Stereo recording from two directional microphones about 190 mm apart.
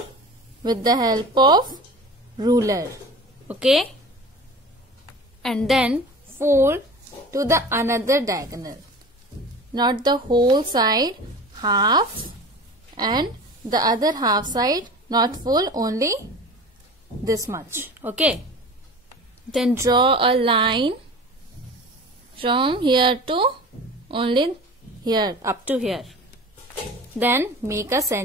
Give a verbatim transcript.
with the help of ruler. Okay. And then fold to the another diagonal. Not the whole side, half, and the other half side not full, only this much. Okay. Then draw a line from here to only here, up to here. Then make a center.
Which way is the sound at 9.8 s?
20° right (ahead or behind).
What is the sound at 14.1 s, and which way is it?
A woman's voice, 20° right (ahead or behind).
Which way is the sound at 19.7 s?
20° right (ahead or behind).